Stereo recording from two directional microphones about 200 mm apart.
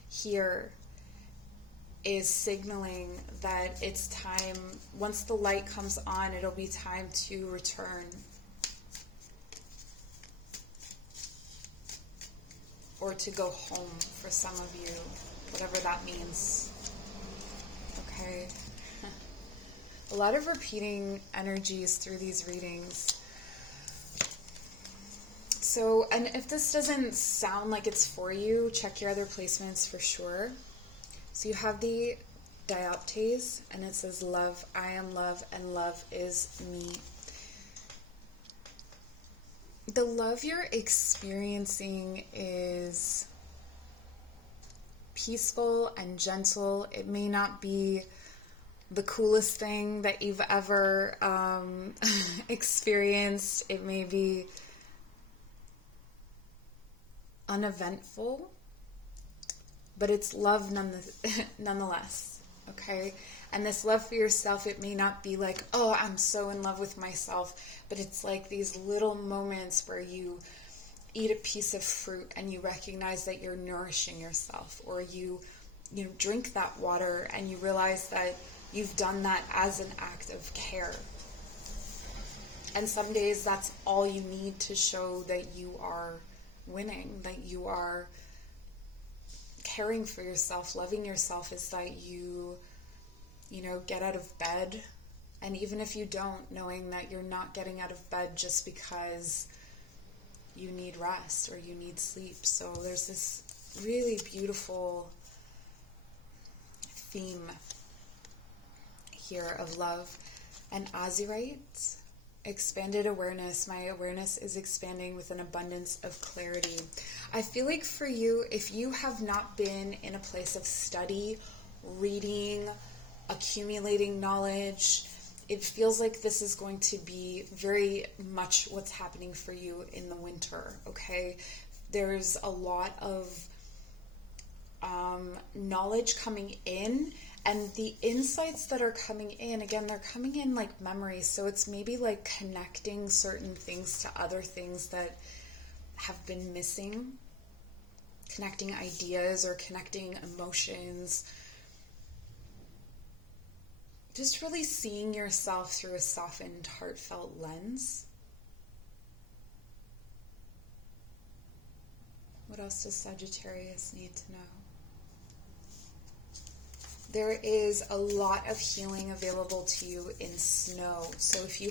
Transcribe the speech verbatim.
here is signaling that it's time, once the light comes on, it'll be time to return. Or to go home for some of you, whatever that means. Okay. A lot of repeating energies through these readings. So, and if this doesn't sound like it's for you, check your other placements for sure. So you have the dioptase, and it says love, I am love, and love is me. The love you're experiencing is peaceful and gentle. It may not be the coolest thing that you've ever um, experienced. It may be uneventful, but it's love nonetheless, okay? And this love for yourself, it may not be like, oh, I'm so in love with myself, but it's like these little moments where you eat a piece of fruit and you recognize that you're nourishing yourself, or you, you know, drink that water and you realize that you've done that as an act of care. And some days that's all you need to show that you are winning, that you are caring for yourself, loving yourself, is that you, you know, get out of bed. And even if you don't, knowing that you're not getting out of bed just because you need rest or you need sleep. So there's this really beautiful theme here of love. And azurite, expanded awareness. My awareness is expanding with an abundance of clarity. I feel like for you, if you have not been in a place of study, reading, accumulating knowledge, it feels like this is going to be very much what's happening for you in the winter, okay? There's a lot of um, knowledge coming in, and the insights that are coming in, again, they're coming in like memories. So it's maybe like connecting certain things to other things that have been missing, connecting ideas or connecting emotions. Just really seeing yourself through a softened, heartfelt lens. What else does Sagittarius need to know? There is a lot of healing available to you in snow. So if you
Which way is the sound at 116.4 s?
35° left (ahead or behind).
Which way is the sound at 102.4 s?
45° left (ahead or behind).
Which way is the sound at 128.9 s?
40° left (ahead or behind).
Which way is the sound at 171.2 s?
45° left (ahead or behind).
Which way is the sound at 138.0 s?
40° left (ahead or behind).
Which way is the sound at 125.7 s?
40° left (ahead or behind).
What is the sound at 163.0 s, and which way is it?
Speech, 45° left (ahead or behind).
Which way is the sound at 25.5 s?
45° left (ahead or behind).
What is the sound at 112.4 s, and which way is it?
A woman's voice, 40° left (ahead or behind).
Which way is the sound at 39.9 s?
55° left (ahead or behind).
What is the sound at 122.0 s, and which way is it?
A woman's voice, 45° left (ahead or behind).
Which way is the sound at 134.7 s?
35° left (ahead or behind).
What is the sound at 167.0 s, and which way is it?
Speech, 45° left (ahead or behind).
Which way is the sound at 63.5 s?
45° left (ahead or behind).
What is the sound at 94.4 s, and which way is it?
A woman's voice, 45° left (ahead or behind).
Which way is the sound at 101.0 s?
25° left (ahead or behind).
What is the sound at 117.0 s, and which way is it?
Speech, 45° left (ahead or behind).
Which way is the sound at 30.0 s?
45° left (ahead or behind).